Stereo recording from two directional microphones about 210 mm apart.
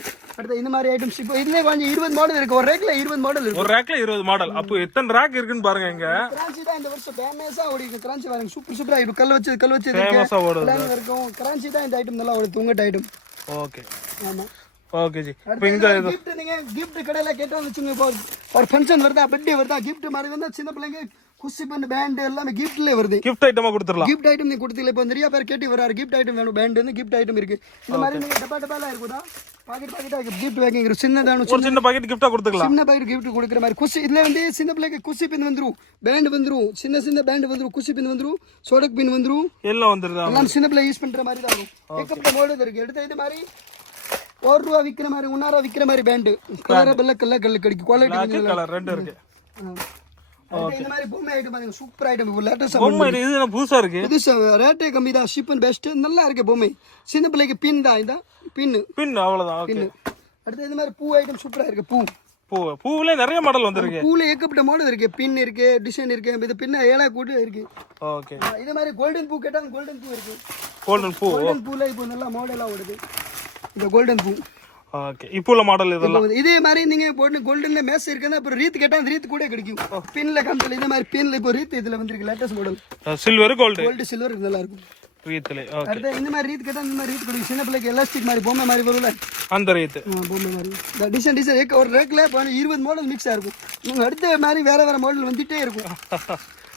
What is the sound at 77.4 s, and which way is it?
Speech, 55° left (ahead or behind).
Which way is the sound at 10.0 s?
10° left (ahead or behind).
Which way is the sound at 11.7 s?
35° left (ahead or behind).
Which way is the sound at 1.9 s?
15° right (ahead or behind).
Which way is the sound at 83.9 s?
25° left (ahead or behind).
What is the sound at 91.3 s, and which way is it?
Speech, 45° left (ahead or behind).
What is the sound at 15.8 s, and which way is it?
A man's voice, 15° left (ahead or behind).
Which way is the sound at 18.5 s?
55° left (ahead or behind).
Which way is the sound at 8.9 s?
45° left (ahead or behind).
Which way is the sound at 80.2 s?
5° left (ahead or behind).